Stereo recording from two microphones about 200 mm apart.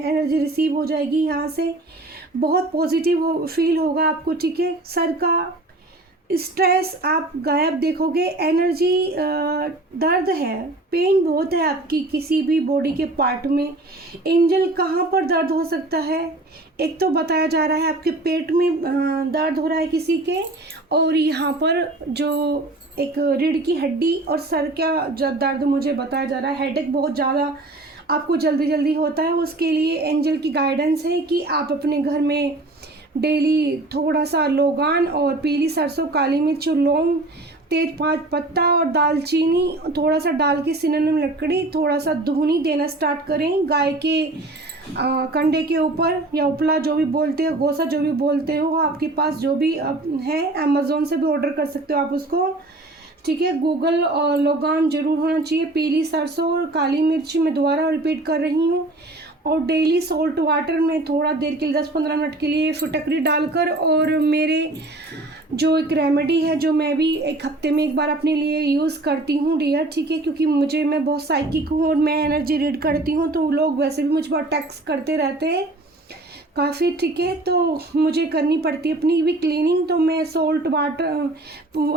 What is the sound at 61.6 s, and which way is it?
A woman's voice, 55° right (ahead or behind).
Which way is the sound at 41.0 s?
55° right (ahead or behind).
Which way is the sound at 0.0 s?
50° right (ahead or behind).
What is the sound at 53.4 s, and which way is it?
Speech, 55° right (ahead or behind).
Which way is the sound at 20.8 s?
55° right (ahead or behind).